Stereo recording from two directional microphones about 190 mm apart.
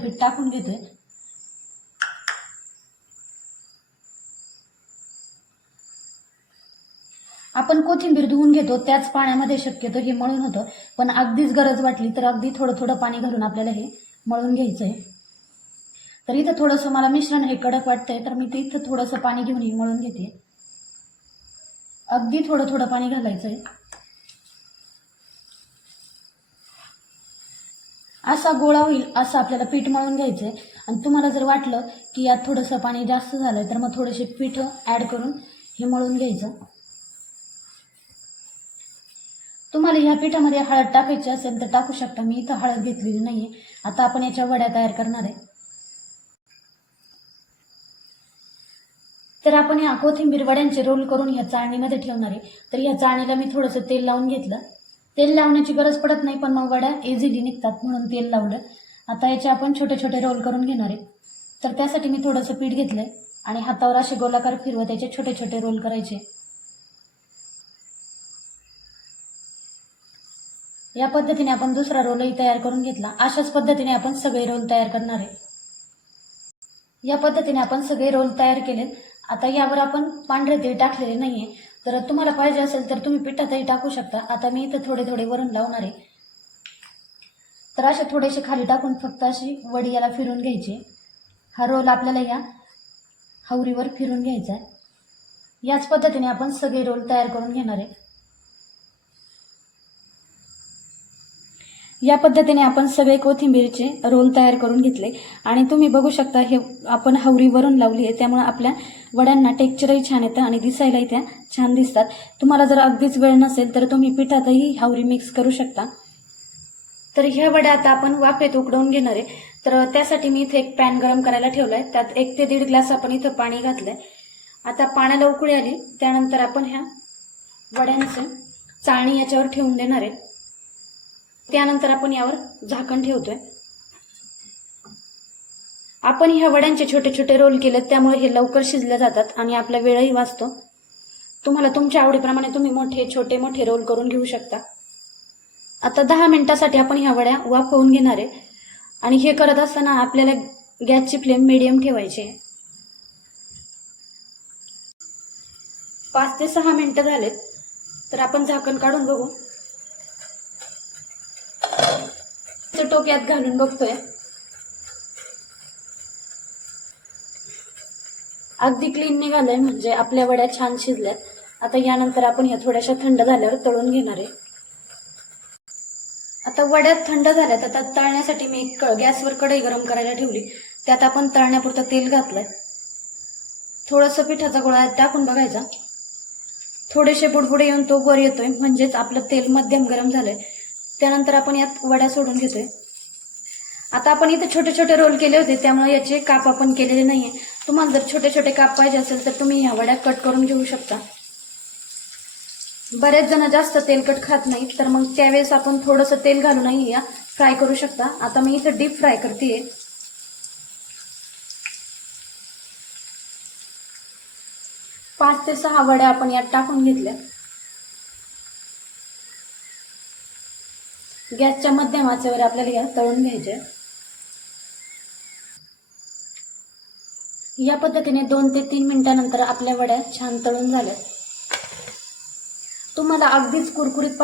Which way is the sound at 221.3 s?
25° left (ahead or behind).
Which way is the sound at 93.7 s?
20° left (ahead or behind).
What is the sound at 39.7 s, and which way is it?
A woman's voice, 25° left (ahead or behind).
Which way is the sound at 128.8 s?
45° left (ahead or behind).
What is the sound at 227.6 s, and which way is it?
A woman's voice, 20° left (ahead or behind).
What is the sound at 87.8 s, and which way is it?
A woman's voice, 20° left (ahead or behind).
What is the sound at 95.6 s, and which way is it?
A woman's voice, 25° left (ahead or behind).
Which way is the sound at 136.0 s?
40° left (ahead or behind).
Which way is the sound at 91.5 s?
20° left (ahead or behind).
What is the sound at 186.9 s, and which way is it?
Speech, 45° left (ahead or behind).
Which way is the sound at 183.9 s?
45° left (ahead or behind).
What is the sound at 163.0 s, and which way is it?
Speech, 30° left (ahead or behind).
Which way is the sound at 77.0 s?
25° left (ahead or behind).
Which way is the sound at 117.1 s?
45° left (ahead or behind).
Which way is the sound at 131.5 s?
40° left (ahead or behind).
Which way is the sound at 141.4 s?
35° left (ahead or behind).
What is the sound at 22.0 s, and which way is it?
A woman's voice, 25° left (ahead or behind).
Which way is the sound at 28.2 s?
20° left (ahead or behind).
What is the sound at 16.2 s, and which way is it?
A woman's voice, 30° left (ahead or behind).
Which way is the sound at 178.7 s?
40° left (ahead or behind).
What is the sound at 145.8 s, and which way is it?
A woman's voice, 35° left (ahead or behind).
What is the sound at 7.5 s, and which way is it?
A woman's voice, 20° left (ahead or behind).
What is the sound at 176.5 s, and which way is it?
Speech, 45° left (ahead or behind).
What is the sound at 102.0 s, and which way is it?
Speech, 30° left (ahead or behind).